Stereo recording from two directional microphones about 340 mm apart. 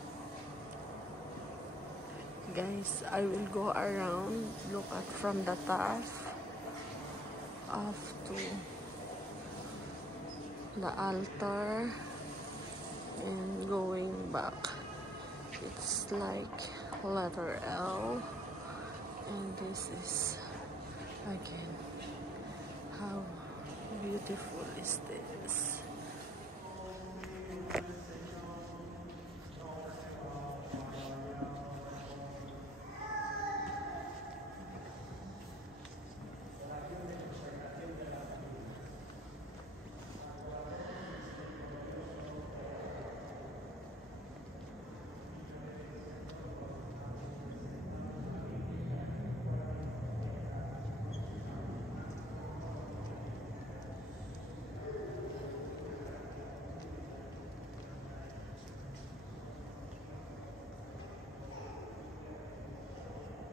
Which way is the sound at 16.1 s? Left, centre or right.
Centre.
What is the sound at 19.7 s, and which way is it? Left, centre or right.
Speech, centre.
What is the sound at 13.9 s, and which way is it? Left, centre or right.
Speech, centre.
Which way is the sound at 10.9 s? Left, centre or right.
Centre.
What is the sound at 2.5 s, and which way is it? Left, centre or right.
Speech, centre.